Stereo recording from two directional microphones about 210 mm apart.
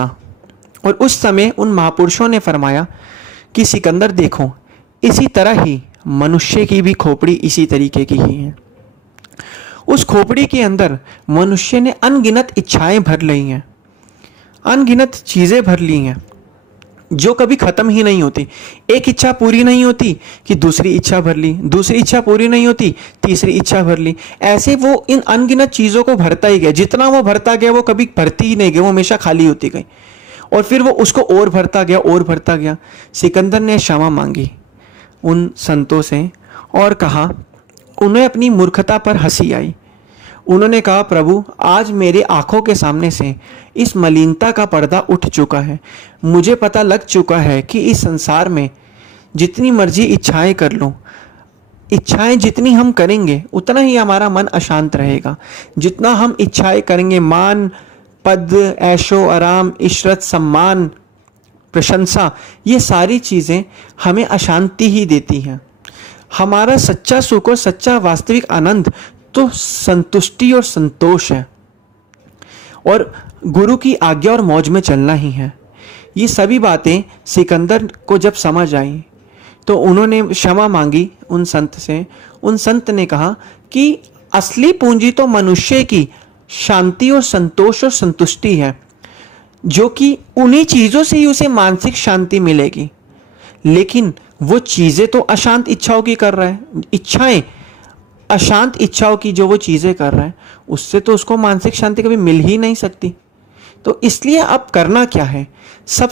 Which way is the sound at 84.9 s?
35° right (ahead or behind).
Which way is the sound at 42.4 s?
35° right (ahead or behind).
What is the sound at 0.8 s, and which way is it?
Speech, 35° right (ahead or behind).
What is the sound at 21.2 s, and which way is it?
Speech, 40° right (ahead or behind).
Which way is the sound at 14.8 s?
40° right (ahead or behind).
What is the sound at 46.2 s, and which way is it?
Speech, 25° right (ahead or behind).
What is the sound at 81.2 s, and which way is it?
Speech, 20° right (ahead or behind).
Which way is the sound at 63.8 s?
35° right (ahead or behind).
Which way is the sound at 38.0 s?
35° right (ahead or behind).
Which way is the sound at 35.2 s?
25° right (ahead or behind).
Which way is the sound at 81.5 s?
35° right (ahead or behind).